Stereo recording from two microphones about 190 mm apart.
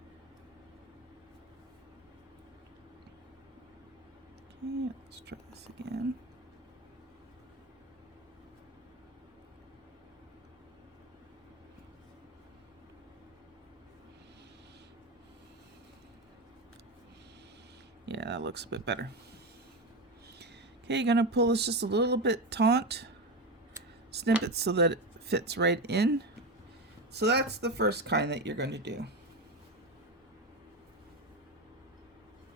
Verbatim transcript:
Okay, let's try this again. Yeah, that looks a bit better. Okay, gonna pull this just a little bit taut, snip it so that it fits right in. So that's the first kind that you're going to do.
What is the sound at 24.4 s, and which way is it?
Speech, 60° right (ahead or behind).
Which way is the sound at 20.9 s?
65° right (ahead or behind).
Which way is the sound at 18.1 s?
65° right (ahead or behind).